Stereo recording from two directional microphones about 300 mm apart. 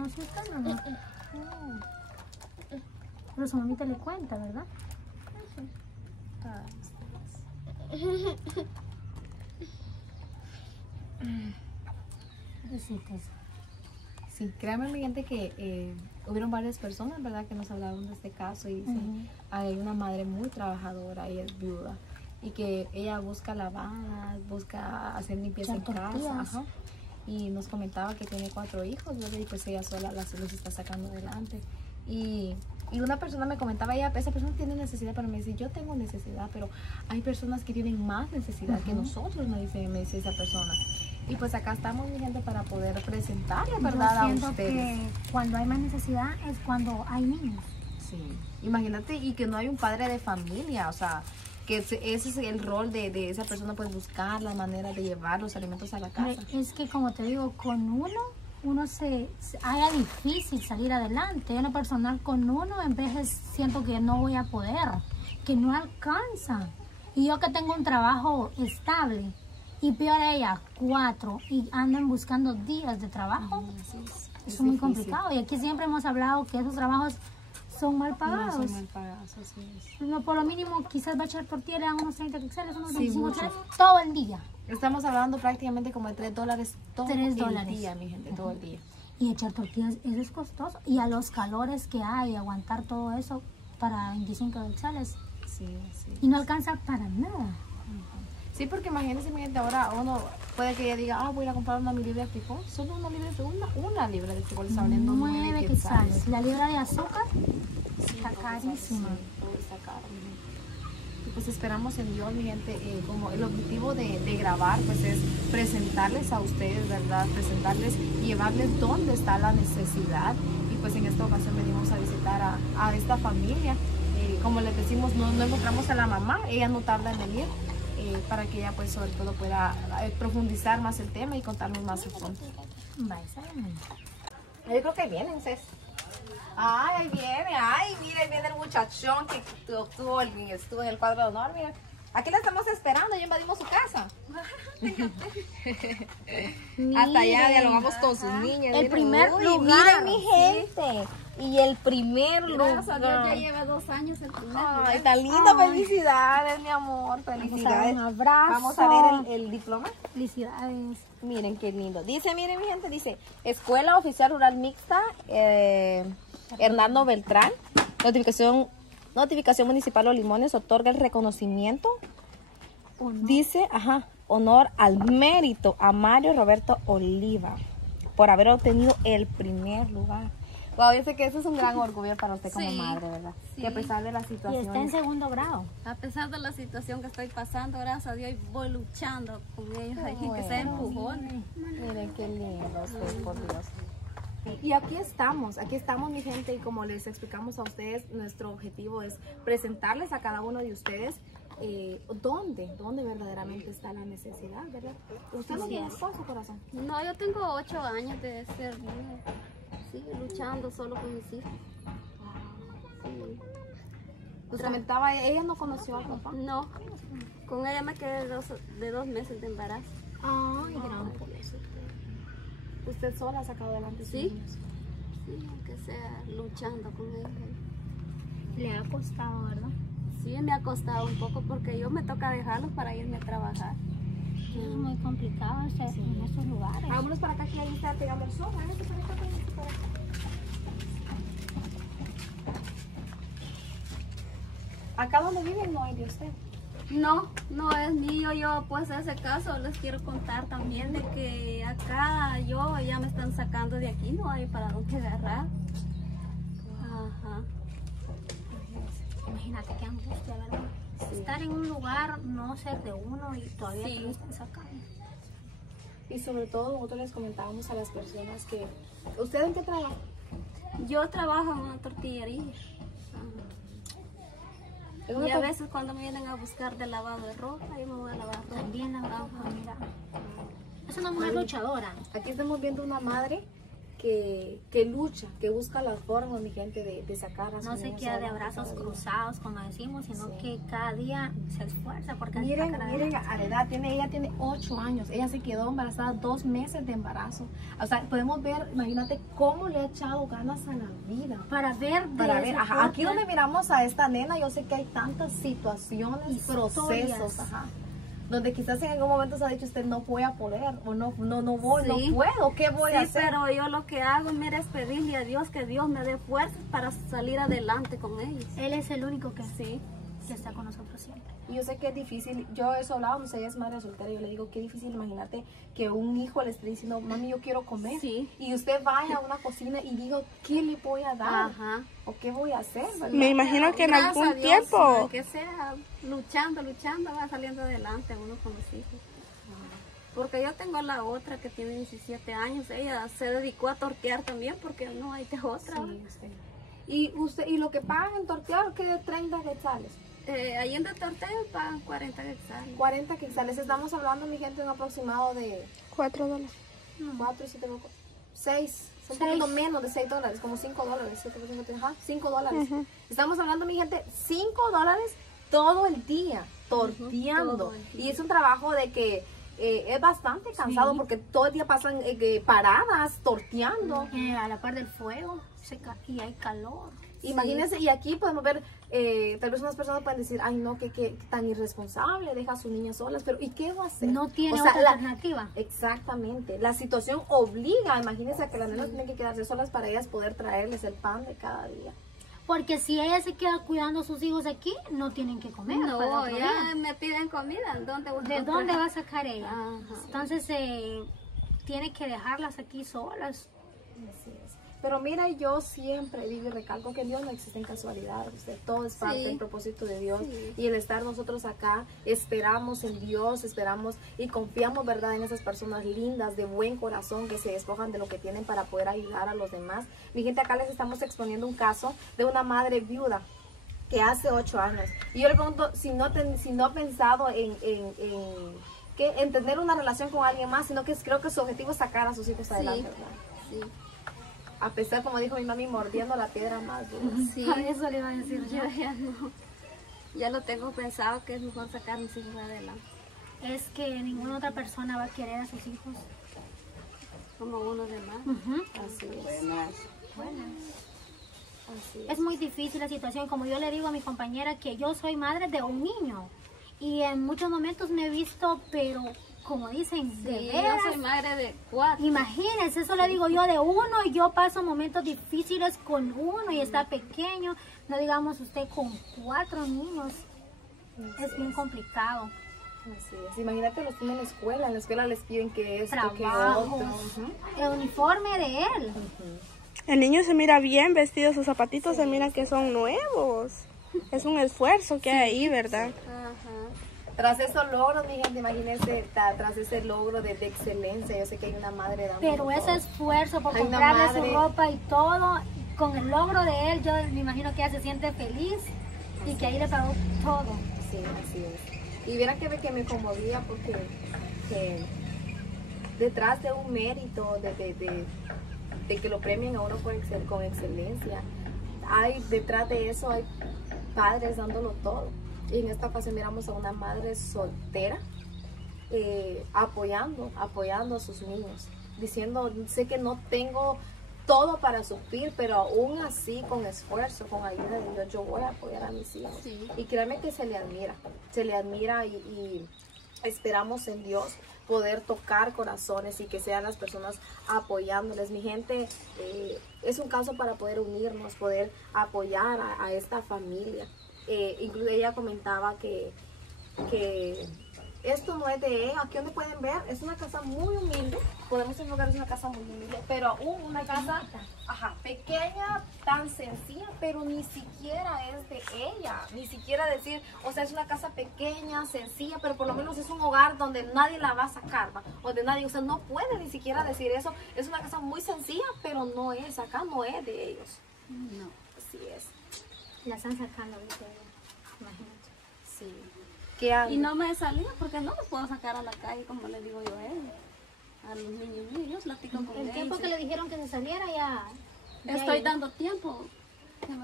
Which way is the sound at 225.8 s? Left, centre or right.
Centre.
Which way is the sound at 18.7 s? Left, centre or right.
Centre.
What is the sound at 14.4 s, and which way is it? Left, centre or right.
Speech, centre.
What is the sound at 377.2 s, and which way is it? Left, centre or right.
A woman's voice, centre.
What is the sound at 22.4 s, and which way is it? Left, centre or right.
Speech, centre.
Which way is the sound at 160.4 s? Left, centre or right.
Centre.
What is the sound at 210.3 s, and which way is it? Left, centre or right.
A woman's voice, centre.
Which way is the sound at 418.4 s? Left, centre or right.
Centre.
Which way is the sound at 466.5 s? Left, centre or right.
Centre.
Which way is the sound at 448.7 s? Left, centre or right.
Left.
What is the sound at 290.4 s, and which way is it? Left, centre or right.
A woman's voice, centre.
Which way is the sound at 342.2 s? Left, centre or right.
Centre.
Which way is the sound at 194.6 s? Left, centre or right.
Centre.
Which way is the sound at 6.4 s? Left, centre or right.
Centre.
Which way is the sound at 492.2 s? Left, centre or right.
Centre.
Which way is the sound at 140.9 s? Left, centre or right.
Centre.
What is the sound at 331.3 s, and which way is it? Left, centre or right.
A woman's voice, centre.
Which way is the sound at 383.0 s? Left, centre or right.
Centre.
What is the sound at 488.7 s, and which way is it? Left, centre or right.
Speech, centre.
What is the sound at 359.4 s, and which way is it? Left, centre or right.
A woman's voice, centre.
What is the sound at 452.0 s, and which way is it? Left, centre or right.
A woman's voice, centre.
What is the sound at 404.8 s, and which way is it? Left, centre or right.
A woman's voice, centre.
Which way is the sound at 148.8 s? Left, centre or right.
Left.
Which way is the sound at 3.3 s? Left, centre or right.
Centre.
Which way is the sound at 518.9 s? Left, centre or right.
Centre.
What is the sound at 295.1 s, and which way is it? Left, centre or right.
A woman's voice, centre.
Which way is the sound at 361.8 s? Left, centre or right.
Centre.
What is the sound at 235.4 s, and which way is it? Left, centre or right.
Vehicle, centre.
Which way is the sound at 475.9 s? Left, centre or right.
Centre.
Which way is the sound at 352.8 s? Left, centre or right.
Centre.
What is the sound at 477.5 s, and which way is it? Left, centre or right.
A woman's voice, centre.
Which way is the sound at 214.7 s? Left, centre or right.
Centre.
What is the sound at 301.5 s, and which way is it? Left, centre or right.
A woman's voice, centre.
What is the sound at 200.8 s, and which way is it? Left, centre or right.
A woman's voice, centre.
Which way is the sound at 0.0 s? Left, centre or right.
Centre.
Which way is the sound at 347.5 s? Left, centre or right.
Centre.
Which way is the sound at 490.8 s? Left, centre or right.
Centre.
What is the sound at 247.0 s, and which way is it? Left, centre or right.
Speech, centre.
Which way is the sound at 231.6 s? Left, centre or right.
Centre.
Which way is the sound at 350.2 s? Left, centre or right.
Centre.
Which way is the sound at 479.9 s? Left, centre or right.
Centre.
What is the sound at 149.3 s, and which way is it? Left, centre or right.
Speech, left.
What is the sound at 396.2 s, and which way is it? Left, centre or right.
A woman's voice, centre.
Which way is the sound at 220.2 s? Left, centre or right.
Left.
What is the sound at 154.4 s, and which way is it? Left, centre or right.
A child's voice, left.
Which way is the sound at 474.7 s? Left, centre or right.
Centre.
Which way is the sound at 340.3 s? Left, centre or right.
Centre.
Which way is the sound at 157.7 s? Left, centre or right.
Left.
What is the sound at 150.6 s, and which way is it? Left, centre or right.
A child's voice, centre.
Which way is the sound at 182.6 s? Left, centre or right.
Centre.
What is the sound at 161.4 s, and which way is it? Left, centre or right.
A child's voice, centre.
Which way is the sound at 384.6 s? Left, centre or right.
Centre.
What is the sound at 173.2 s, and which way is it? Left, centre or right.
Speech, left.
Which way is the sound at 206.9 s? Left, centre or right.
Centre.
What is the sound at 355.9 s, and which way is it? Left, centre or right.
Speech, centre.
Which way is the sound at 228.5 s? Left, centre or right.
Left.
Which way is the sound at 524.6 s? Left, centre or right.
Centre.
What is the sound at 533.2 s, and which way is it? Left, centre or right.
A woman's voice, centre.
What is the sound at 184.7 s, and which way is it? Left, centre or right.
Speech, centre.